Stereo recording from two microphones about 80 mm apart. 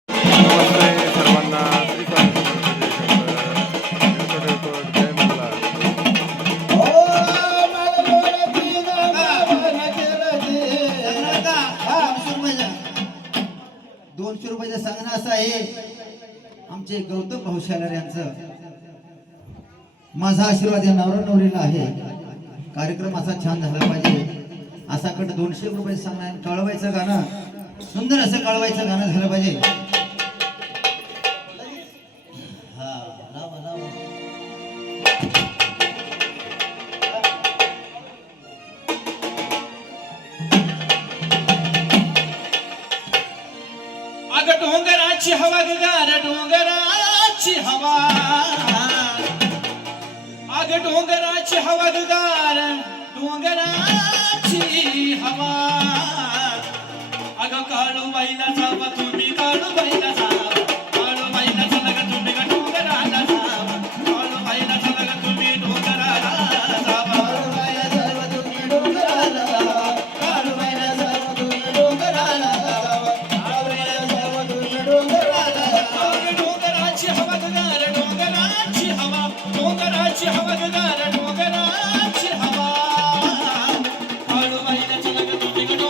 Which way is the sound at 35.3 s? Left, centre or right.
Right.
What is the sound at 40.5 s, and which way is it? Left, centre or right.
Music, right.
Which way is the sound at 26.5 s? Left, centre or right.
Right.